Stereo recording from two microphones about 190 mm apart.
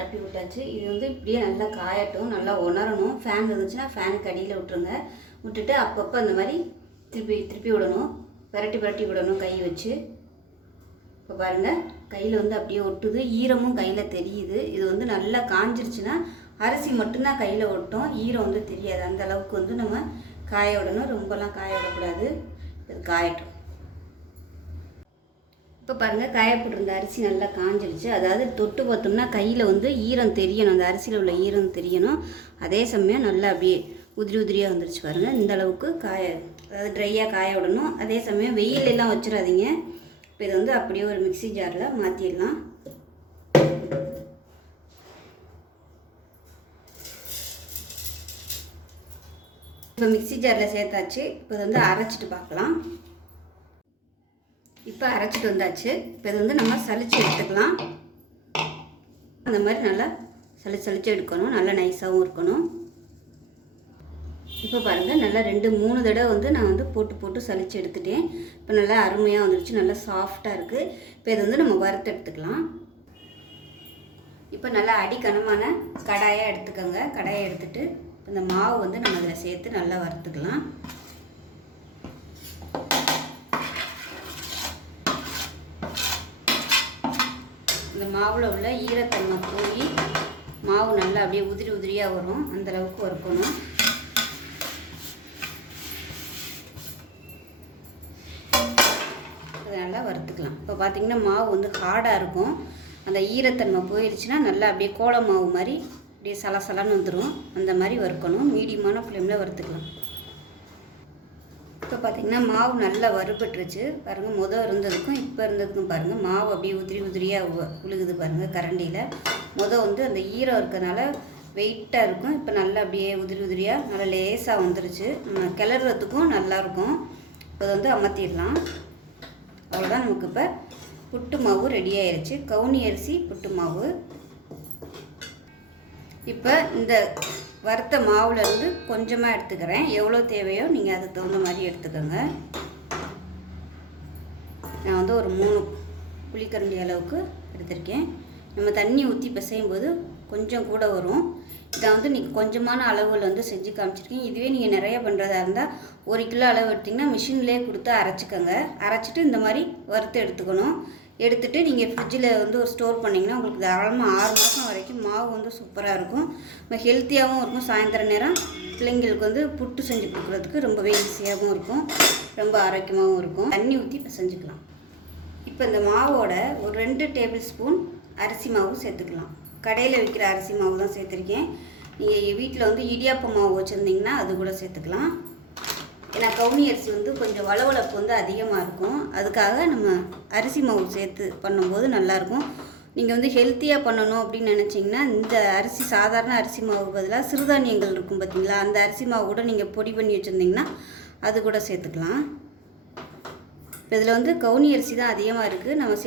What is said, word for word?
தட்டி விட்டாச்சு. இது வந்து இப்படியே நல்லா காயட்டும், நல்லா உணரணும். ஃபேன் இருந்துச்சுன்னா ஃபேனுக்கு அடியில் விட்டுருங்க. விட்டுட்டு அப்பப்போ அந்த மாதிரி திருப்பி திருப்பி விடணும், விரட்டி விரட்டி விடணும் கை வச்சு. இப்போ பாருங்கள் கையில் வந்து அப்படியே ஒட்டுது, ஈரமும் கையில் தெரியுது. இது வந்து நல்லா காஞ்சிருச்சுன்னா அரிசி மட்டும்தான் கையில் ஒட்டும், ஈரம் வந்து தெரியாது. அந்த அளவுக்கு வந்து நம்ம காய விடணும், ரொம்பலாம் காய விடக்கூடாது. இது காயட்டும். இப்போ பாருங்கள் காயப்பட்டிருந்த அரிசி நல்லா காஞ்சிருச்சு. அதாவது தொட்டு பார்த்தோம்னா கையில் வந்து ஈரம் தெரியணும், அந்த அரிசியில் உள்ள ஈரம் தெரியணும். அதே சமயம் நல்லா அப்படியே உதிரி உதிரியாக வந்துருச்சு பாருங்கள். இந்த அளவுக்கு காய, அதாவது ட்ரையாக காய விடணும். அதே சமயம் வெயிலெல்லாம் வச்சிடாதீங்க. இப்போ இது வந்து அப்படியே ஒரு மிக்சி ஜாரில் மாற்றிடலாம். இப்போ மிக்சி ஜாரில் சேர்த்தாச்சு. இப்போ இது வந்து அரைச்சிட்டு பார்க்கலாம். இப்போ அரைச்சிட்டு வந்தாச்சு. இப்போ இது வந்து நம்ம சளிச்சு எடுத்துக்கலாம். அந்த மாதிரி நல்லா சளி சளிச்சு எடுக்கணும், நல்லா நைஸாகவும் இருக்கணும். இப்போ பாருங்கள் நல்லா ரெண்டு மூணு தடவை வந்து நான் வந்து போட்டு போட்டு சளிச்சு எடுத்துட்டேன். இப்போ நல்லா அருமையாக வந்துடுச்சு, நல்லா சாஃப்டாக இருக்குது. இப்போ இதை வந்து நம்ம வறுத்து எடுத்துக்கலாம். இப்போ நல்லா அடிக்கனமான கடாயாக எடுத்துக்கோங்க. கடாயை எடுத்துகிட்டு இந்த மாவு வந்து நம்ம அதில் சேர்த்து நல்லா வறுத்துக்கலாம். இந்த மாவில் உள்ள ஈரத்தன்மை போய் மாவு நல்லா அப்படியே உதிரி உதிரியாக வரும், அந்தளவுக்கு வறுக்கணும். அதை நல்லா வறுத்துக்கலாம். இப்போ பார்த்திங்கன்னா மாவு வந்து ஹார்டாக இருக்கும், அந்த ஈரத்தன்மை போயிடுச்சுன்னா நல்லா அப்படியே கோல மாவு மாதிரி அப்படியே சலசலன்னு வந்துடும். அந்த மாதிரி வறுக்கணும், மீடியமான ஃப்ளேமில் வறுத்துக்கலாம். இப்போ பார்த்திங்கன்னா மாவு நல்லா வறுபட்டுருச்சு பாருங்கள். முதல் இருந்ததுக்கும் இப்போ இருந்ததுக்கும் பாருங்கள் மாவு அப்படியே உதிரி உதிரியாக உழுகுது பாருங்கள் கரண்டியில். முதல் வந்து அந்த ஈரம் இருக்கிறதுனால வெயிட்டாக இருக்கும். இப்போ நல்லா அப்படியே உதிரி உதிரியாக நல்லா லேசாக வந்துருச்சு. நம்ம கிளறதுக்கும் நல்லாயிருக்கும். இப்போ வந்து அமர்த்திடலாம். அவ்வளோதான், நமக்கு இப்போ புட்டு மாவு ரெடி ஆயிடுச்சு. கவுனி அரிசி புட்டு மாவு. இப்போ இந்த வறுத்த மாவுலேருந்து கொஞ்சமாக எடுத்துக்கிறேன். எவ்வளோ தேவையோ நீங்கள் அதுக்கு தகுந்த மாதிரி எடுத்துக்கோங்க. நான் வந்து ஒரு மூணு புளிக்கரண்டி அளவுக்கு எடுத்திருக்கேன். நம்ம தண்ணி ஊற்றி பிசையும் போது கொஞ்சம் கூட வரும். இதை வந்து நீங்கள் கொஞ்சமான அளவில் வந்து செஞ்சு காமிச்சிருக்கீங்க. இதுவே நீங்கள் நிறைய பண்ணுறதா இருந்தால் ஒரு கிலோ அளவு எடுத்திங்கன்னா மிஷின்லேயே கொடுத்து அரைச்சிக்கோங்க. அரைச்சிட்டு இந்த மாதிரி வறுத்து எடுத்துக்கணும். எடுத்துகிட்டு நீங்கள் ஃப்ரிட்ஜில் வந்து ஒரு ஸ்டோர் பண்ணிங்கன்னா உங்களுக்கு தாராளமாக ஆறு மாதம் வரைக்கும் மாவு வந்து சூப்பராக இருக்கும். நம்ம ஹெல்த்தியாகவும் இருக்கும். சாயந்தர நேரம் பிள்ளைங்களுக்கு வந்து புட்டு செஞ்சு கொடுக்குறதுக்கு ரொம்பவே ஈஸியாகவும் இருக்கும், ரொம்ப ஆரோக்கியமாகவும் இருக்கும். தண்ணி ஊற்றி இப்போ செஞ்சுக்கலாம். இப்போ இந்த மாவோட ஒரு ரெண்டு டேபிள் ஸ்பூன் அரிசி மாவு சேர்த்துக்கலாம். கடையில் விற்கிற அரிசி மாவு தான் சேர்த்துருக்கேன். நீங்கள் வீட்டில் வந்து இடியாப்ப மாவு வச்சுருந்தீங்கன்னா அது கூட சேர்த்துக்கலாம். ஏன்னா கவுனி அரிசி வந்து கொஞ்சம் வளவளப்பு வந்து அதிகமாக இருக்கும். அதுக்காக நம்ம அரிசி மாவு சேர்த்து பண்ணும்போது நல்லாயிருக்கும். நீங்கள் வந்து ஹெல்த்தியாக பண்ணணும் அப்படின்னு நினச்சிங்கன்னா இந்த அரிசி சாதாரண அரிசி மாவு பதிலாக சிறுதானியங்கள் இருக்கும் பார்த்தீங்களா, அந்த அரிசி மாவு கூட நீங்கள் பொடி பண்ணி வச்சுருந்தீங்கன்னா அது கூட சேர்த்துக்கலாம். இதில் வந்து கவுனி அரிசி தான் அதிகமாக இருக்குது. நம்ம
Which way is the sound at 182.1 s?
65° right (ahead or behind).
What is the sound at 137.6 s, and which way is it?
A woman's voice, 60° right (ahead or behind).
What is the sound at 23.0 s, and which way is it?
A woman's voice, 60° right (ahead or behind).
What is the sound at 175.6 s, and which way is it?
A woman's voice, 65° right (ahead or behind).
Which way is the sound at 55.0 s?
60° right (ahead or behind).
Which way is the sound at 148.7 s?
65° right (ahead or behind).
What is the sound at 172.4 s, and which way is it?
A woman's voice, 65° right (ahead or behind).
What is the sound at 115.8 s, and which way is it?
A woman's voice, 60° right (ahead or behind).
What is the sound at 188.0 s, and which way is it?
A woman's voice, 65° right (ahead or behind).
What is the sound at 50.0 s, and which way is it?
A woman's voice, 65° right (ahead or behind).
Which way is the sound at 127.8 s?
65° right (ahead or behind).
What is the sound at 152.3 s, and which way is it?
A woman's voice, 60° right (ahead or behind).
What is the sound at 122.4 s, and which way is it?
A woman's voice, 65° right (ahead or behind).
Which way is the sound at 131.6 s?
65° right (ahead or behind).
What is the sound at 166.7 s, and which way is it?
A woman's voice, 60° right (ahead or behind).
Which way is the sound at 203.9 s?
65° right (ahead or behind).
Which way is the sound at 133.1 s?
65° right (ahead or behind).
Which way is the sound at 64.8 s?
60° right (ahead or behind).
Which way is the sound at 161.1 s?
60° right (ahead or behind).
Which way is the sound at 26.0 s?
55° right (ahead or behind).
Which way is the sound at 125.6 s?
65° right (ahead or behind).